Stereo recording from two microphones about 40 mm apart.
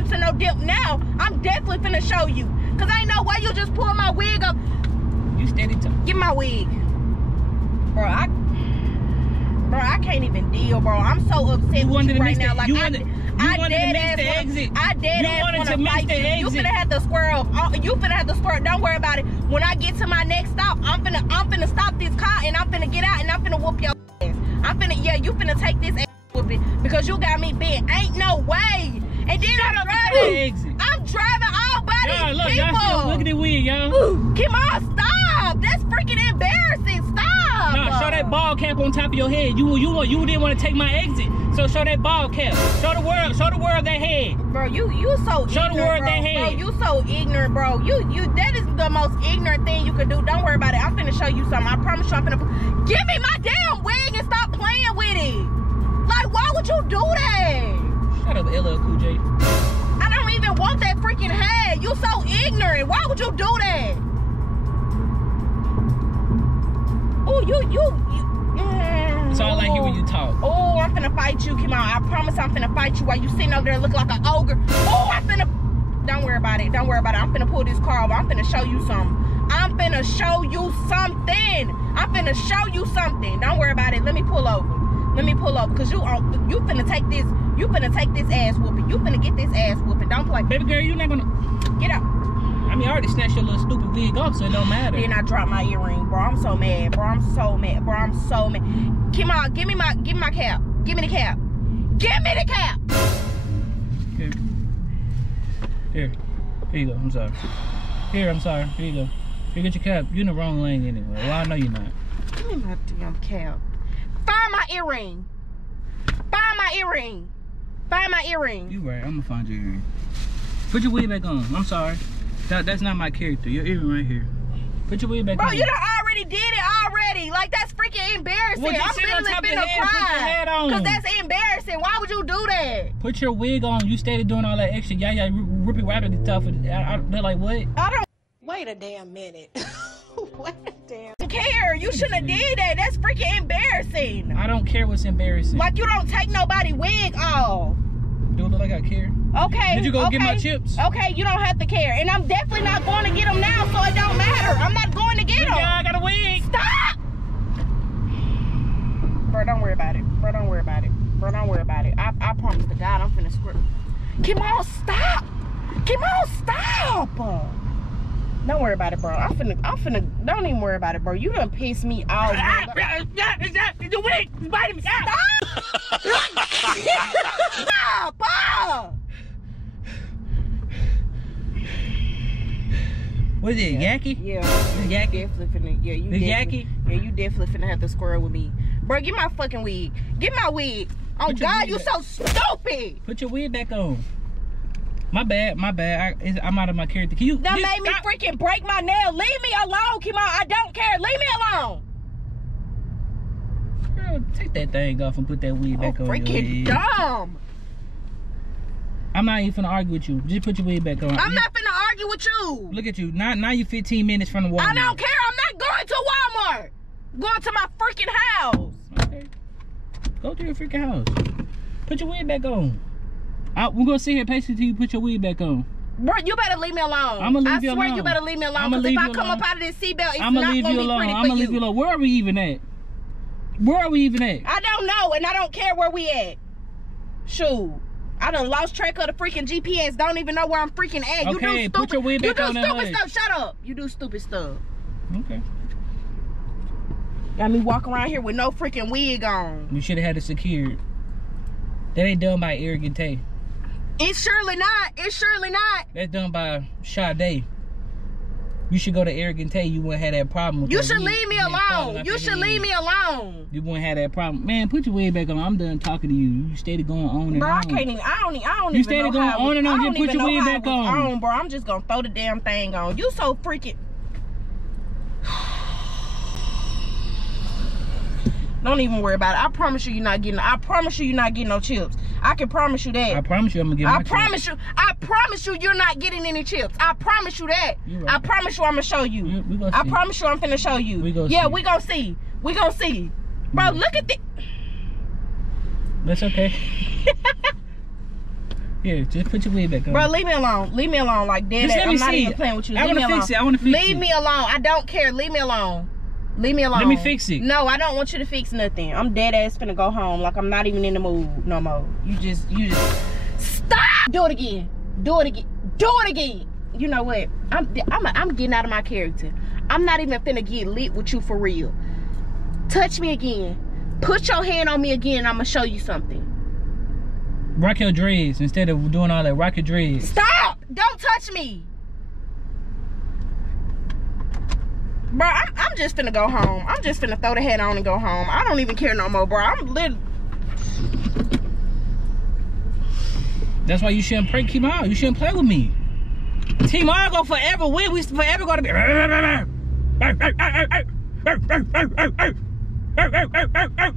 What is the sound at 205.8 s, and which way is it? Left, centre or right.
Speech, left.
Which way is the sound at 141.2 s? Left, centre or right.
Left.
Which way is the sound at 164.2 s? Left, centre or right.
Left.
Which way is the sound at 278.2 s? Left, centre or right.
Left.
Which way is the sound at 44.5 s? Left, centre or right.
Left.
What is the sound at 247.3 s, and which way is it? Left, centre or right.
A man's voice, left.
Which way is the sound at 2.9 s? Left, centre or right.
Left.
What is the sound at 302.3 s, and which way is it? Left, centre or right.
Speech, left.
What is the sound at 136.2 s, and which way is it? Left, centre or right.
Speech, centre.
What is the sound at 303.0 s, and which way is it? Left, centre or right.
Speech, centre.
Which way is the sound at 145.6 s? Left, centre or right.
Left.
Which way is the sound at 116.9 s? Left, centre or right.
Left.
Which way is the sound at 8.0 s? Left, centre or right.
Left.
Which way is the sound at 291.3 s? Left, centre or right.
Left.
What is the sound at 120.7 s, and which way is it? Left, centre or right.
Speech, centre.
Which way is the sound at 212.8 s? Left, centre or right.
Centre.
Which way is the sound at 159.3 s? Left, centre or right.
Left.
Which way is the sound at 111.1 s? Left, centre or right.
Left.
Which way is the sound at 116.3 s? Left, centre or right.
Left.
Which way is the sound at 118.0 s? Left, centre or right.
Left.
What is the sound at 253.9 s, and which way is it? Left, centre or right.
A woman's voice, left.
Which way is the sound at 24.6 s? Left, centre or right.
Left.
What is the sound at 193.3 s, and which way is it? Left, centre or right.
Speech, centre.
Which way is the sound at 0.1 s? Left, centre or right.
Left.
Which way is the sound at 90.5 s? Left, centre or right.
Centre.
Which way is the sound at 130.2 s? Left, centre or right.
Centre.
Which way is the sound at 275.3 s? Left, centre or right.
Left.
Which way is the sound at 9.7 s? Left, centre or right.
Left.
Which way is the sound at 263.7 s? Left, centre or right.
Centre.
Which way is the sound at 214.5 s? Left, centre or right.
Left.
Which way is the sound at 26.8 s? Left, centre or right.
Left.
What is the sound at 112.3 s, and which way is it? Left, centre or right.
A woman's voice, left.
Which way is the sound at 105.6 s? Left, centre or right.
Centre.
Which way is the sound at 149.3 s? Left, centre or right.
Left.